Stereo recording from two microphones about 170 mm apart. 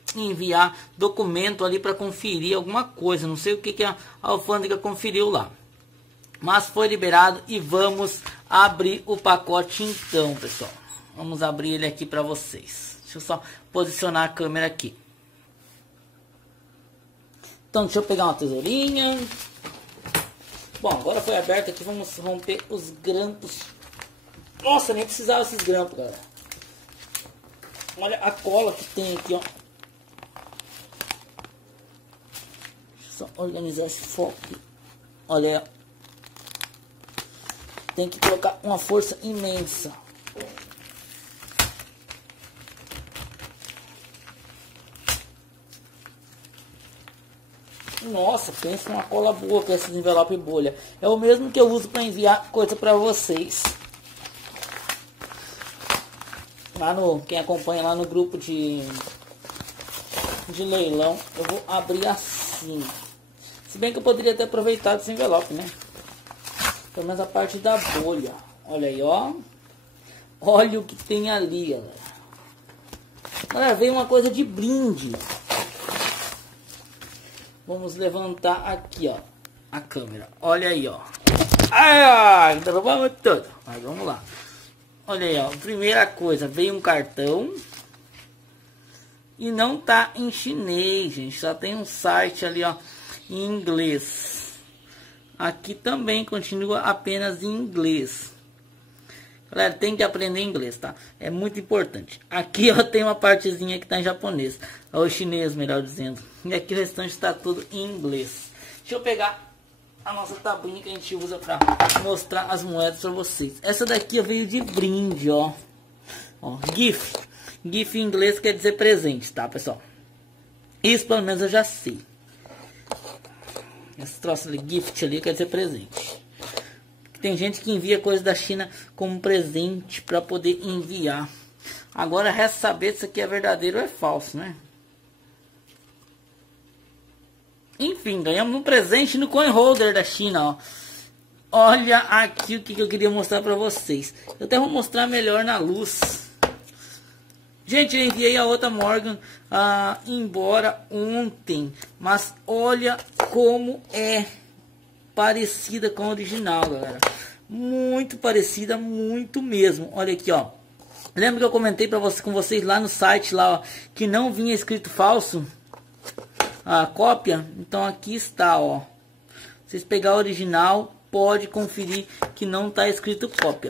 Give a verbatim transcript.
enviar documento ali para conferir alguma coisa. Não sei o que, que a alfândega conferiu lá. Mas foi liberado e vamos abrir o pacote então, pessoal. Vamos abrir ele aqui para vocês. Deixa eu só posicionar a câmera aqui. Então, deixa eu pegar uma tesourinha. Bom, agora foi aberto aqui, vamos romper os grampos. Nossa, nem precisava desses grampos, galera. Olha a cola que tem aqui, ó. Deixa eu só organizar esse foco aqui. Olha, tem que colocar uma força imensa. Nossa, pensa numa cola boa com esses envelope bolha. É o mesmo que eu uso para enviar coisa para vocês. Lá no, quem acompanha lá no grupo de, de leilão, eu vou abrir assim. Se bem que eu poderia ter aproveitado esse envelope, né? Pelo menos a parte da bolha. Olha aí, ó. Olha o que tem ali, galera. Galera, veio uma coisa de brinde. Vamos levantar aqui, ó, a câmera. Olha aí, ó. Ah, derrubamos tudo. Mas vamos lá. Olha aí, ó. Primeira coisa, veio um cartão. E não tá em chinês, gente. Só tem um site ali, ó, em inglês. Aqui também continua apenas em inglês. Galera, tem que aprender inglês, tá? É muito importante. Aqui, ó, tem uma partezinha que tá em japonês. Ou chinês, melhor dizendo. E aqui o restante está tudo em inglês. Deixa eu pegar a nossa tabuinha que a gente usa para mostrar as moedas para vocês. Essa daqui veio de brinde, ó. Ó, gift. Gift em inglês quer dizer presente, tá, pessoal? Isso pelo menos eu já sei. Esse troço ali, gift ali, quer dizer presente. Tem gente que envia coisa da China como presente para poder enviar. Agora resta saber se isso aqui é verdadeiro ou é falso, né? Enfim, ganhamos um presente no coin holder da China, ó. Olha aqui o que eu queria mostrar para vocês. Eu até vou mostrar melhor na luz. Gente, eu enviei a outra Morgan ah, embora ontem. Mas olha como é parecida com a original, galera. Muito parecida, muito mesmo. Olha aqui, ó. Lembra que eu comentei para vocês, com vocês lá no site lá, ó, que não vinha escrito falso a cópia? Então aqui está, ó. Vocês pegar a original, pode conferir que não está escrito cópia.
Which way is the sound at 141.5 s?
25° left (ahead or behind).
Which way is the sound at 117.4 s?
5° left (ahead or behind).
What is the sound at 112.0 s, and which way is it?
Speech, 15° left (ahead or behind).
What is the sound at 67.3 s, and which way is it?
Speech, 30° left (ahead or behind).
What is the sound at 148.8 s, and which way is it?
Speech, 20° left (ahead or behind).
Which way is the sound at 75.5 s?
10° left (ahead or behind).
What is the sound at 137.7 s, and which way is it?
Speech, 10° left (ahead or behind).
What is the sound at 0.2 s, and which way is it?
Speech, 10° left (ahead or behind).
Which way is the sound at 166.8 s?
10° left (ahead or behind).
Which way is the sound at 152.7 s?
10° left (ahead or behind).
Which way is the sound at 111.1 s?
Centre (ahead or behind).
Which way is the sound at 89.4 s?
10° left (ahead or behind).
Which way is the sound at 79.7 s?
15° left (ahead or behind).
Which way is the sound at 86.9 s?
10° left (ahead or behind).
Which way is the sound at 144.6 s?
30° left (ahead or behind).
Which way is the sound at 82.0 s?
Centre (ahead or behind).